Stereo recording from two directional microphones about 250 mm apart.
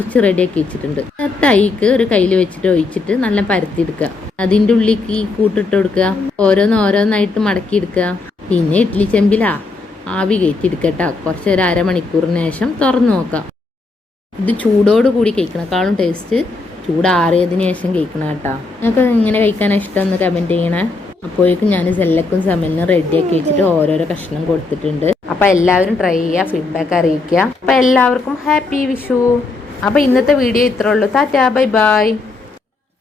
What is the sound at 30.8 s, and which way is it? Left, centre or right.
A woman's voice, centre.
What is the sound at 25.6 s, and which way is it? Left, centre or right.
A woman's voice, centre.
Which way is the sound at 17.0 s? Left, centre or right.
Centre.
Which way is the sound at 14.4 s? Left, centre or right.
Centre.